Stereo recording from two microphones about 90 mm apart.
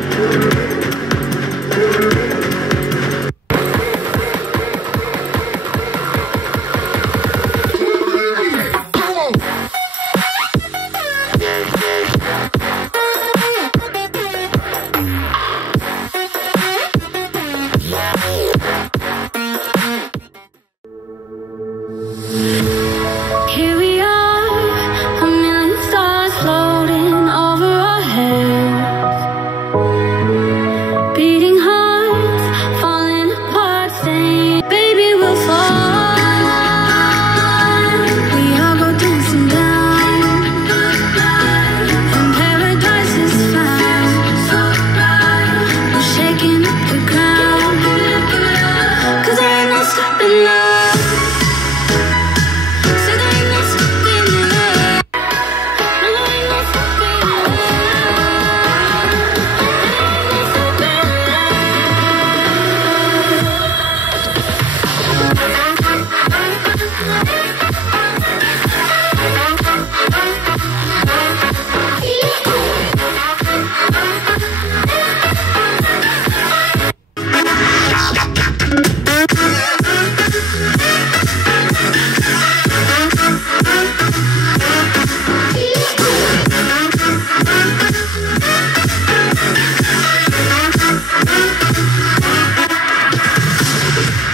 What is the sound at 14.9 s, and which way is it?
Music, 20° right (ahead or behind).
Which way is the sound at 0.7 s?
Centre (ahead or behind).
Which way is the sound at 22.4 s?
20° right (ahead or behind).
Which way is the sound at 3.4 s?
20° right (ahead or behind).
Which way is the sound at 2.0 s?
40° left (ahead or behind).